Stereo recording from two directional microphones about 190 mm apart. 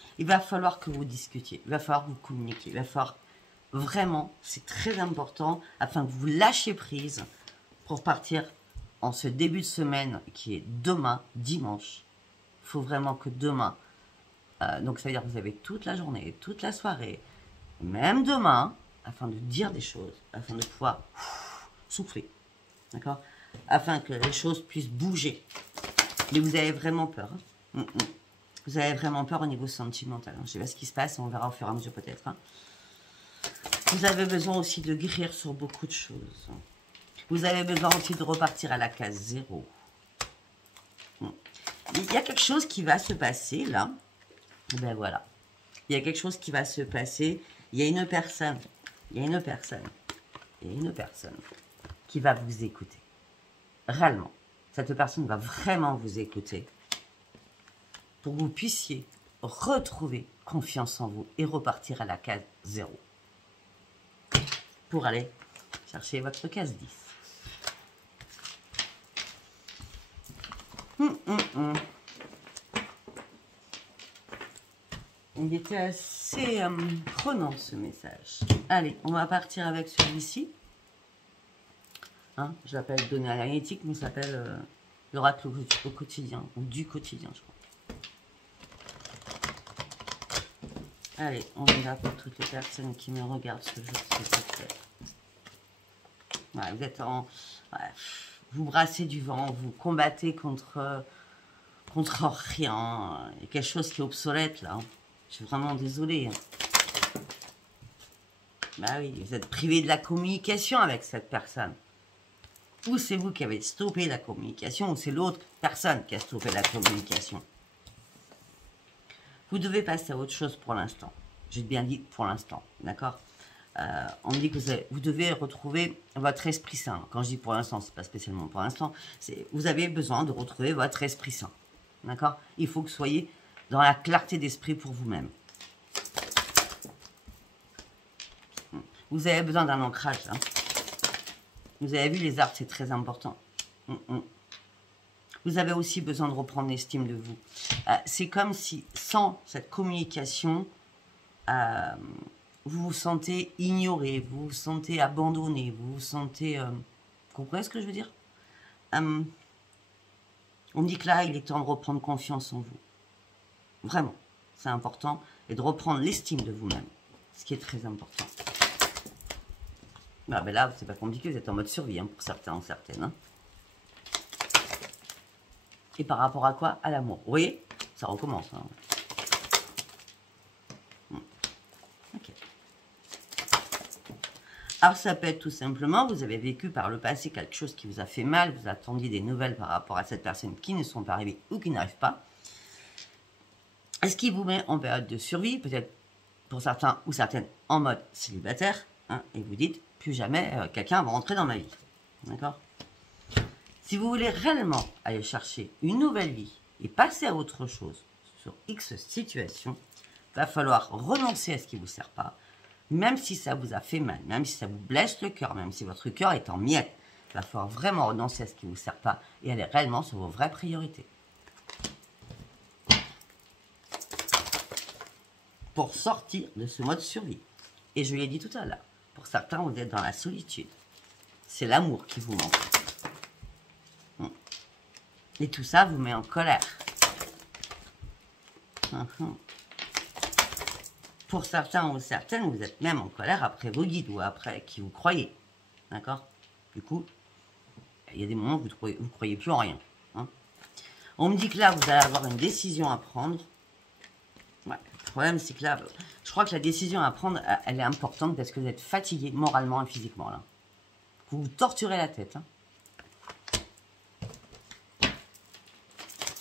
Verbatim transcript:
Il va falloir que vous discutiez, il va falloir que vous communiquiez, il va falloir vraiment, c'est très important, afin que vous lâchiez prise pour partir en ce début de semaine qui est demain, dimanche. Il faut vraiment que demain, euh, donc ça veut dire que vous avez toute la journée, toute la soirée, même demain, afin de dire des choses, afin de pouvoir ouf, souffler, d'accord, afin que les choses puissent bouger. Mais vous avez vraiment peur, hein. mm -mm. Vous avez vraiment peur au niveau sentimental. Je ne sais pas ce qui se passe, on verra au fur et à mesure peut-être. Hein. Vous avez besoin aussi de guérir sur beaucoup de choses. Vous avez besoin aussi de repartir à la case zéro. Il y a quelque chose qui va se passer là. Ben voilà. Il y a quelque chose qui va se passer. Il y a une personne. Il y a une personne. Il y a une personne qui va vous écouter. Réellement. Cette personne va vraiment vous écouter. Pour que vous puissiez retrouver confiance en vous et repartir à la case zéro. Pour aller chercher votre case dix. Hum, hum, hum. Il était assez euh, prenant ce message. Allez, on va partir avec celui-ci. Hein, je l'appelle donner à l'analytique, mais ça s'appelle euh, l'oracle au, au quotidien, ou du quotidien, je crois. Allez, on est là pour toutes les personnes qui me regardent ce jour, c'est ouais, vous êtes en... Ouais, vous brassez du vent, vous combattez contre, contre rien. Il y a quelque chose qui est obsolète, là. Je suis vraiment désolée. Bah oui, vous êtes privé de la communication avec cette personne. Ou c'est vous qui avez stoppé la communication, ou c'est l'autre personne qui a stoppé la communication. Vous devez passer à autre chose pour l'instant. J'ai bien dit pour l'instant, d'accord euh, On dit que vous, avez, vous devez retrouver votre esprit sain. Quand je dis pour l'instant, c'est pas spécialement pour l'instant. Vous avez besoin de retrouver votre esprit sain, d'accord? Il faut que vous soyez dans la clarté d'esprit pour vous-même. Vous avez besoin d'un ancrage. Hein. Vous avez vu, les arbres, c'est très important. Mm -mm. Vous avez aussi besoin de reprendre l'estime de vous. Euh, c'est comme si, sans cette communication, euh, vous vous sentez ignoré, vous vous sentez abandonné, vous vous sentez... Euh, vous comprenez ce que je veux dire? euh, On dit que là, il est temps de reprendre confiance en vous. Vraiment, c'est important. Et de reprendre l'estime de vous-même, ce qui est très important. Ah ben là, c'est pas compliqué, vous êtes en mode survie, hein, pour certains ou certaines. Hein. Et par rapport à quoi? À l'amour. Vous voyez? Ça recommence. Hein. Ok. Alors, ça peut être tout simplement, vous avez vécu par le passé quelque chose qui vous a fait mal, vous attendiez des nouvelles par rapport à cette personne qui ne sont pas arrivées ou qui n'arrivent pas. Est-ce qui vous met en période de survie, peut-être pour certains ou certaines en mode célibataire, hein, et vous dites, plus jamais euh, quelqu'un va rentrer dans ma vie. D'accord? Si vous voulez réellement aller chercher une nouvelle vie et passer à autre chose sur X situation, il va falloir renoncer à ce qui ne vous sert pas, même si ça vous a fait mal, même si ça vous blesse le cœur, même si votre cœur est en miettes. Il va falloir vraiment renoncer à ce qui ne vous sert pas et aller réellement sur vos vraies priorités. Pour sortir de ce mode survie. Et je l'ai dit tout à l'heure, pour certains, vous êtes dans la solitude. C'est l'amour qui vous manque. Et tout ça vous met en colère. Uhum. Pour certains ou certaines, vous êtes même en colère après vos guides ou après qui vous croyez. D'accord? Du coup, il y a des moments où vous ne croyez, vous croyez plus en rien. Hein. On me dit que là, vous allez avoir une décision à prendre. Ouais. Le problème, c'est que là, je crois que la décision à prendre, elle est importante parce que vous êtes fatigué moralement et physiquement. Là. Vous vous torturez la tête. Hein.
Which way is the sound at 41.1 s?
5° right (ahead or behind).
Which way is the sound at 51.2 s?
10° right (ahead or behind).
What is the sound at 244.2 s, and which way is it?
Speech, centre (ahead or behind).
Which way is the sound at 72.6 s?
15° right (ahead or behind).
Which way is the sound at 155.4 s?
Centre (ahead or behind).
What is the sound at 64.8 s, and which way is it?
Speech, centre (ahead or behind).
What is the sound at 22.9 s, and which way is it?
Speech, 5° right (ahead or behind).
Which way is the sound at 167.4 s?
Centre (ahead or behind).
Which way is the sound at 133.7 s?
Centre (ahead or behind).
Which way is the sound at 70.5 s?
5° right (ahead or behind).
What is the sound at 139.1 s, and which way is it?
Speech, centre (ahead or behind).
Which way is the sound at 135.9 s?
5° right (ahead or behind).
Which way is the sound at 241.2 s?
Centre (ahead or behind).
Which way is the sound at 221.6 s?
15° right (ahead or behind).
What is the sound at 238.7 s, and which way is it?
Speech, 5° right (ahead or behind).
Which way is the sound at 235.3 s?
Centre (ahead or behind).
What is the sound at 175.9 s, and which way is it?
Speech, centre (ahead or behind).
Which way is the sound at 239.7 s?
Centre (ahead or behind).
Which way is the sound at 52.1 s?
Centre (ahead or behind).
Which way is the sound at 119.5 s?
5° right (ahead or behind).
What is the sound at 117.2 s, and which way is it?
Speech, 25° right (ahead or behind).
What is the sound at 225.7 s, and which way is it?
Speech, 10° right (ahead or behind).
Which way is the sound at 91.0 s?
Centre (ahead or behind).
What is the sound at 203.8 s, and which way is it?
Speech, centre (ahead or behind).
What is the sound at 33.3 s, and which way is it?
Speech, 5° right (ahead or behind).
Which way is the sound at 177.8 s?
5° right (ahead or behind).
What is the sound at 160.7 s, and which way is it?
Speech, centre (ahead or behind).